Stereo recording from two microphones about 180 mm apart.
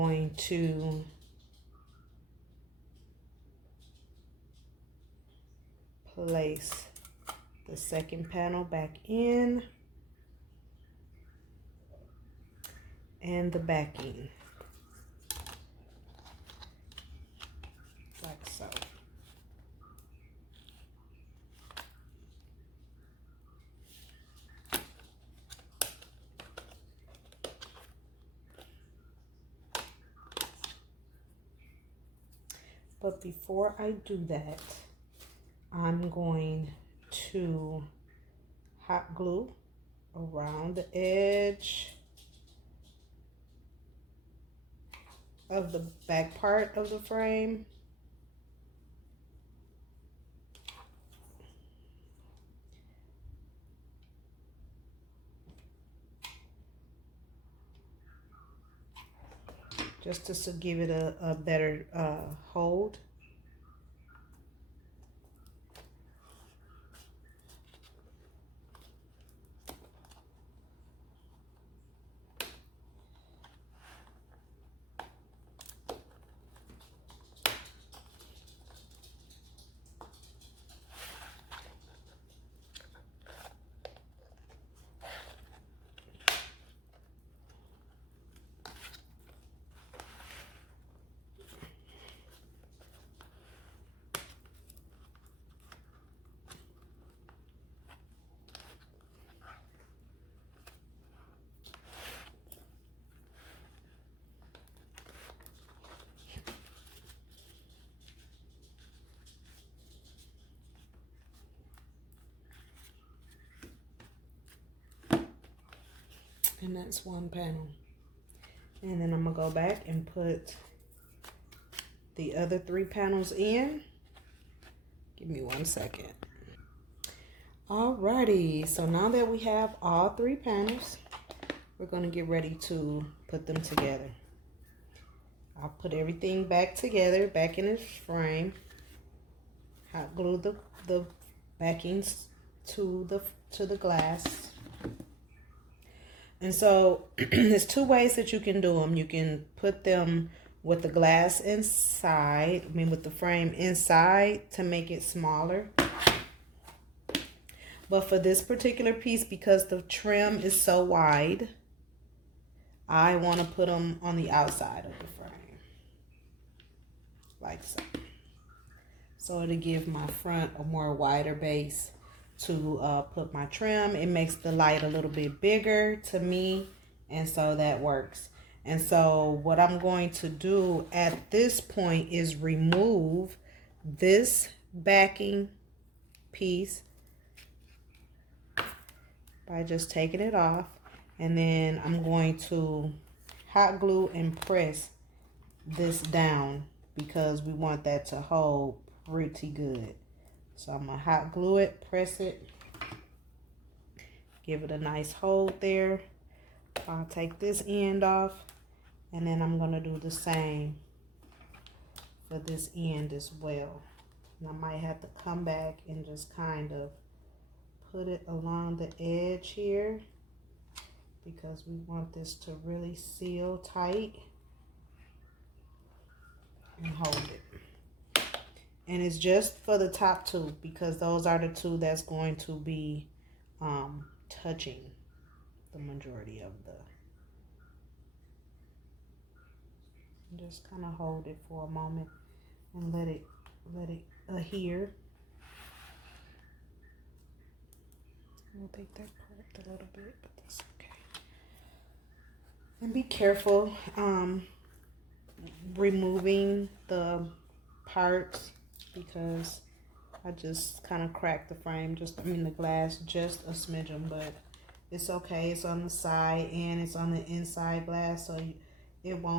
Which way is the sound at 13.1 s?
50° right (ahead or behind).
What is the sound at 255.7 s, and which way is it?
A woman's voice, 45° right (ahead or behind).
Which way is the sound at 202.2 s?
50° right (ahead or behind).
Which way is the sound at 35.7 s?
50° right (ahead or behind).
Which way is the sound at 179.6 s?
50° right (ahead or behind).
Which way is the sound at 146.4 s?
50° right (ahead or behind).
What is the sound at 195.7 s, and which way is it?
Speech, 50° right (ahead or behind).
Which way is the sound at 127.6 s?
45° right (ahead or behind).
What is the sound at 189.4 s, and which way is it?
Speech, 55° right (ahead or behind).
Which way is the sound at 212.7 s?
45° right (ahead or behind).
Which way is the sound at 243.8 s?
50° right (ahead or behind).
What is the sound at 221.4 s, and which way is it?
Speech, 45° right (ahead or behind).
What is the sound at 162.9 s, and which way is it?
Speech, 50° right (ahead or behind).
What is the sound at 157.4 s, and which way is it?
Speech, 50° right (ahead or behind).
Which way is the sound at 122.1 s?
55° right (ahead or behind).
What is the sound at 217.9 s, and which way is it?
Speech, 45° right (ahead or behind).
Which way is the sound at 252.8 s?
50° right (ahead or behind).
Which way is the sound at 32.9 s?
50° right (ahead or behind).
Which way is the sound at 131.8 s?
50° right (ahead or behind).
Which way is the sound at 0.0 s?
50° right (ahead or behind).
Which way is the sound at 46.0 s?
50° right (ahead or behind).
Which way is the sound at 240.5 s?
45° right (ahead or behind).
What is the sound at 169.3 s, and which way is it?
Speech, 50° right (ahead or behind).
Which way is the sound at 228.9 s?
45° right (ahead or behind).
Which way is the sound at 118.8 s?
55° right (ahead or behind).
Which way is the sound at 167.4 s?
45° right (ahead or behind).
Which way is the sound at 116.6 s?
50° right (ahead or behind).